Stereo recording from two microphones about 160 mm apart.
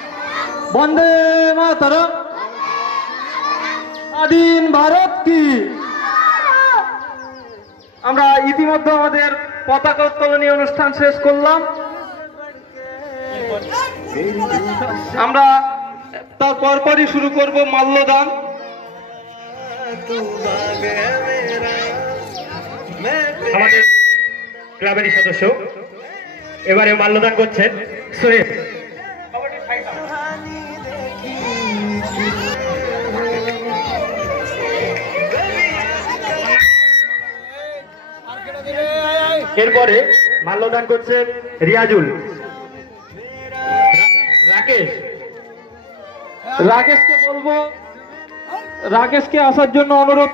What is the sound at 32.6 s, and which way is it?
Music, 90° right.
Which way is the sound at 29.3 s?
65° right (ahead or behind).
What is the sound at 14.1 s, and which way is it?
Speech, 50° left (ahead or behind).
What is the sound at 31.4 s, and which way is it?
Music, 55° left (ahead or behind).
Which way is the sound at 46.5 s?
25° right (ahead or behind).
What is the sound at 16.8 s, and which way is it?
A man's voice, 45° right (ahead or behind).